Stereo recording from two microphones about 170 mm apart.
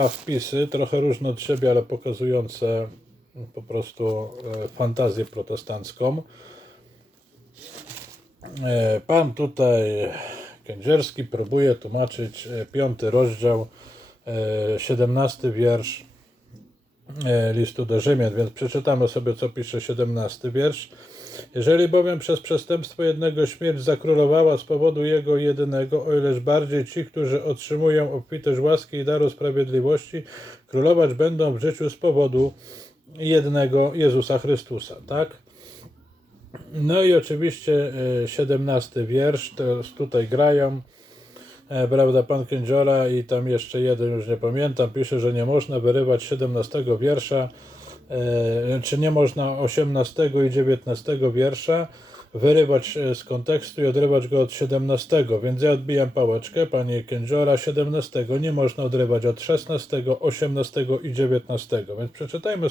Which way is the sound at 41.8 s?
20° right (ahead or behind).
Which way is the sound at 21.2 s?
20° right (ahead or behind).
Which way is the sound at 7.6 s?
10° right (ahead or behind).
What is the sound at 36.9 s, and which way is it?
Speech, 20° right (ahead or behind).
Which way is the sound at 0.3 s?
20° right (ahead or behind).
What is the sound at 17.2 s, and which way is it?
Speech, 20° right (ahead or behind).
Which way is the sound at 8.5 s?
25° right (ahead or behind).